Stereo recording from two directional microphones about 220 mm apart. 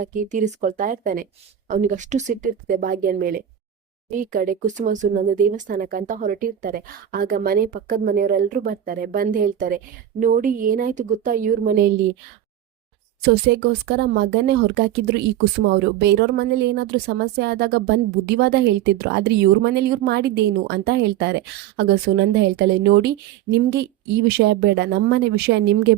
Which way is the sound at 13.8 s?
45° right (ahead or behind).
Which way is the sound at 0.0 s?
35° right (ahead or behind).